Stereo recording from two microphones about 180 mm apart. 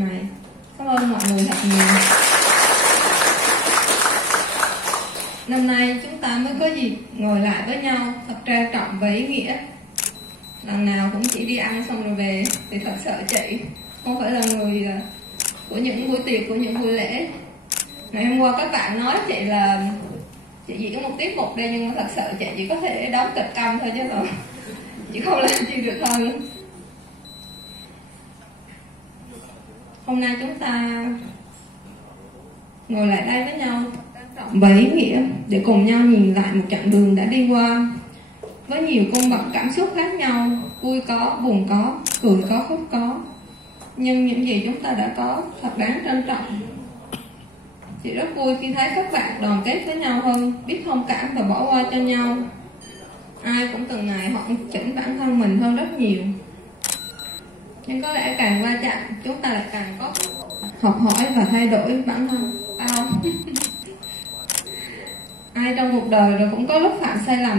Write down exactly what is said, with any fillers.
Cảm ơn mọi người thật nhiều. Năm nay chúng ta mới có dịp ngồi lại với nhau, thật trang trọng và ý nghĩa. Lần nào cũng chỉ đi ăn xong rồi về, thì thật sợ chị không phải là người của những buổi tiệc, của những buổi lễ. Ngày hôm qua các bạn nói chị là chị chỉ có một tiết mục đây, nhưng mà thật sự chị chỉ có thể đóng kịch câm thôi chứ không, chị không làm gì được hơn. Hôm nay chúng ta ngồi lại đây với nhau và ý nghĩa để cùng nhau nhìn lại một chặng đường đã đi qua, với nhiều cung bậc cảm xúc khác nhau, vui có, buồn có, cười có, khóc có. Nhưng những gì chúng ta đã có thật đáng trân trọng. Chị rất vui khi thấy các bạn đoàn kết với nhau hơn, biết thông cảm và bỏ qua cho nhau. Ai cũng từng ngày hoàn chỉnh bản thân mình hơn rất nhiều. Nhưng có lẽ càng va chạm, chúng ta lại càng có học hỏi và thay đổi bản thân. Ai trong cuộc đời rồi cũng có lúc phạm sai lầm.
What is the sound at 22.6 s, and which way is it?
A woman's voice, 45° right (ahead or behind).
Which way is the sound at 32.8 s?
50° right (ahead or behind).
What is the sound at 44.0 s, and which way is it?
A woman's voice, 55° right (ahead or behind).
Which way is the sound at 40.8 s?
55° right (ahead or behind).